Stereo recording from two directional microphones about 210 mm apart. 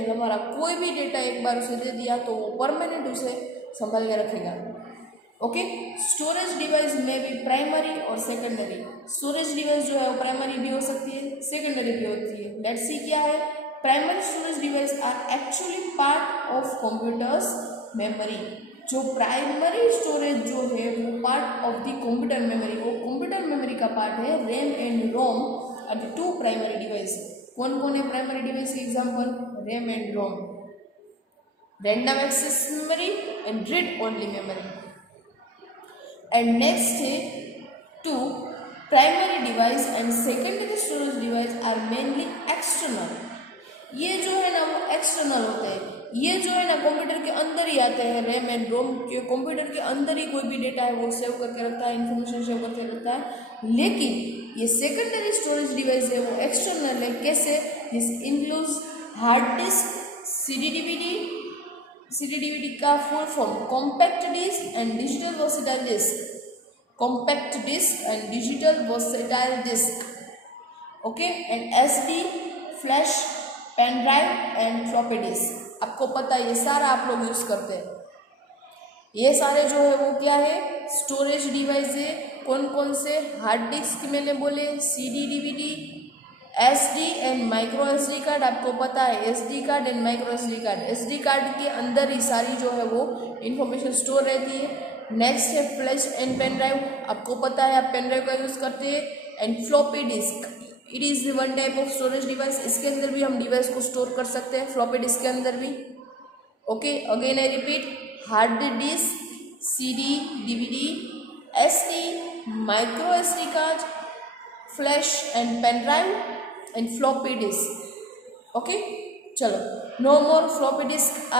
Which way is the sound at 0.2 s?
25° left (ahead or behind).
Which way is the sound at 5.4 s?
30° left (ahead or behind).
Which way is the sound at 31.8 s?
20° left (ahead or behind).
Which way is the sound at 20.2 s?
35° left (ahead or behind).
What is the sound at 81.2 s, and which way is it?
A woman's voice, 25° left (ahead or behind).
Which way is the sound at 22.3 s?
40° left (ahead or behind).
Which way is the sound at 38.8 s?
30° left (ahead or behind).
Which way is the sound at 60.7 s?
30° left (ahead or behind).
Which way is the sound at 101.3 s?
25° left (ahead or behind).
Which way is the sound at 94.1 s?
20° left (ahead or behind).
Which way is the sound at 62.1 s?
25° left (ahead or behind).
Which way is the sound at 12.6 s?
30° left (ahead or behind).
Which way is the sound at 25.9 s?
30° left (ahead or behind).